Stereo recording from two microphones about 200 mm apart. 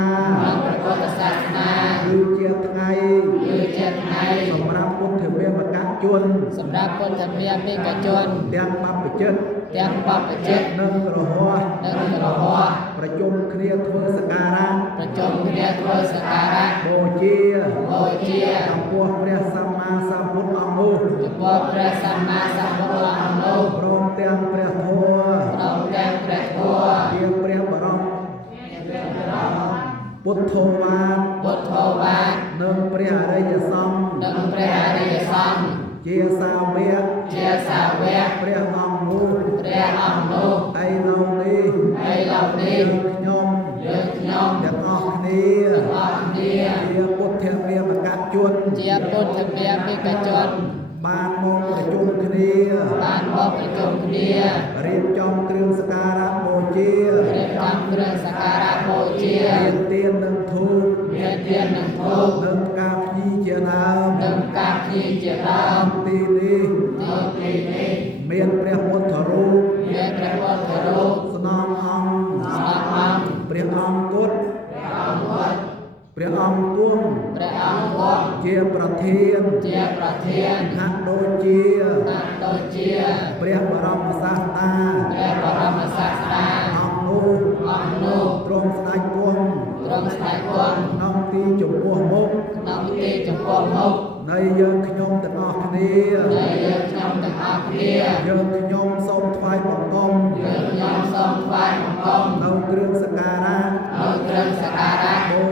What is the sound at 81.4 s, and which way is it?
A man's voice, 65° right (ahead or behind).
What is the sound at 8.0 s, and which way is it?
Speech, 20° right (ahead or behind).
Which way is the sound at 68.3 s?
65° right (ahead or behind).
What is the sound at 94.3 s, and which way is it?
Speech, 70° right (ahead or behind).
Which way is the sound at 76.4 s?
65° right (ahead or behind).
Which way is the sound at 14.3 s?
65° right (ahead or behind).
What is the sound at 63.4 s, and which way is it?
A man's voice, 70° right (ahead or behind).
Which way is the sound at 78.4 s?
65° right (ahead or behind).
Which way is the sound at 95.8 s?
70° right (ahead or behind).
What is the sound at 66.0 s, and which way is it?
A man's voice, 65° right (ahead or behind).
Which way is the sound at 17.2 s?
60° right (ahead or behind).